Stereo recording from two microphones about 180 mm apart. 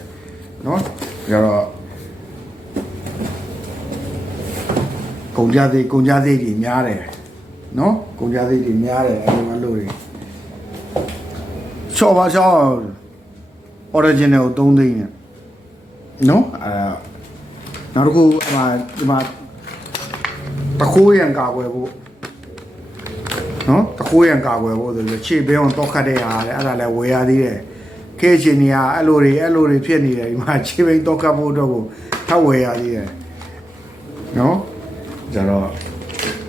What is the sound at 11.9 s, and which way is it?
A man's voice, centre (ahead or behind).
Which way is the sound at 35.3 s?
Centre (ahead or behind).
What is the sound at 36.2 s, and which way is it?
Sewing machine, 50° right (ahead or behind).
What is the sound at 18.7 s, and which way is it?
Speech, 25° left (ahead or behind).